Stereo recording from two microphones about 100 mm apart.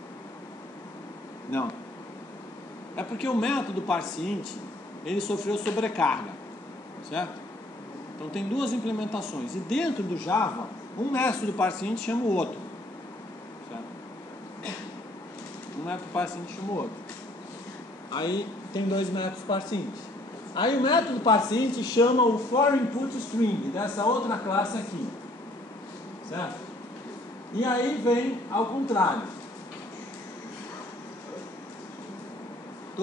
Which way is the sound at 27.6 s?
25° left (ahead or behind).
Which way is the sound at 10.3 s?
25° left (ahead or behind).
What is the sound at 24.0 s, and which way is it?
A man's voice, 30° left (ahead or behind).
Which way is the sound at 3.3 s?
5° left (ahead or behind).